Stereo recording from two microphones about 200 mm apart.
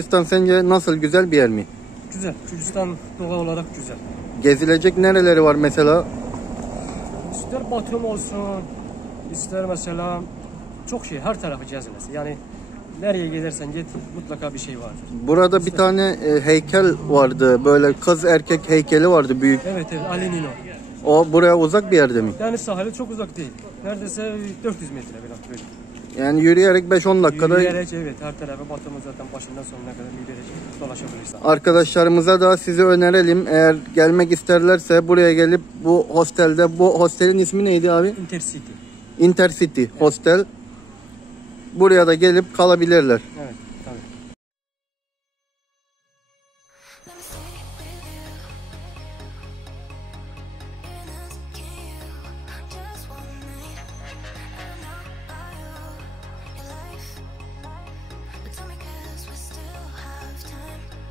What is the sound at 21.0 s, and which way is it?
A man's voice, 15° left (ahead or behind).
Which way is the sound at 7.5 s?
15° left (ahead or behind).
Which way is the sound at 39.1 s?
15° left (ahead or behind).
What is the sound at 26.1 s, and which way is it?
A man's voice, 15° left (ahead or behind).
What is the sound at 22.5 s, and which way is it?
A man's voice, 5° left (ahead or behind).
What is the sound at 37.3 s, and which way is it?
Speech, 25° left (ahead or behind).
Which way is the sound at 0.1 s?
15° left (ahead or behind).